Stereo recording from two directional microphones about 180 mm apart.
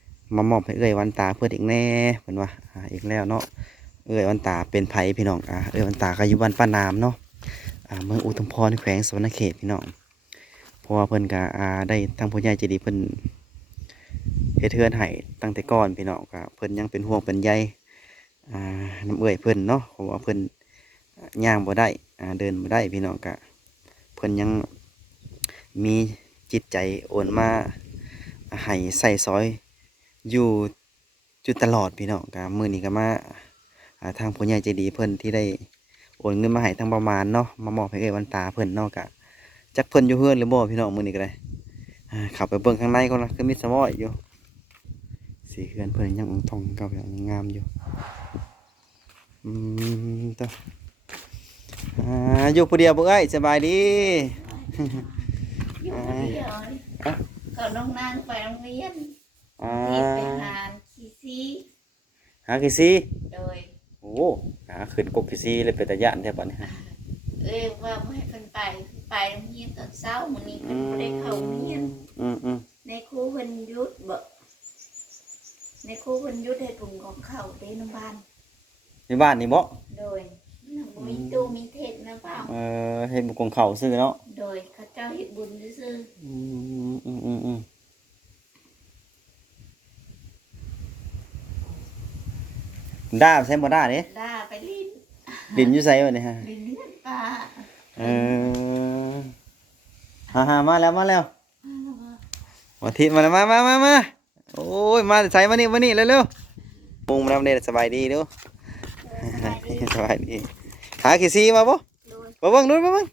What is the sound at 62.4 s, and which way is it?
Speech, 10° right (ahead or behind).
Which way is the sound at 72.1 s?
5° left (ahead or behind).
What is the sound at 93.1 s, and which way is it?
Speech, centre (ahead or behind).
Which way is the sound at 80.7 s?
Centre (ahead or behind).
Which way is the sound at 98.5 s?
35° left (ahead or behind).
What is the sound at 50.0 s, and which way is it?
Speech, 5° left (ahead or behind).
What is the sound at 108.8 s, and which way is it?
Sheep, 5° right (ahead or behind).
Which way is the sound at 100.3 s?
20° left (ahead or behind).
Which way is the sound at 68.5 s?
5° right (ahead or behind).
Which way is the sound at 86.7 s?
10° right (ahead or behind).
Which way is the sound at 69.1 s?
5° right (ahead or behind).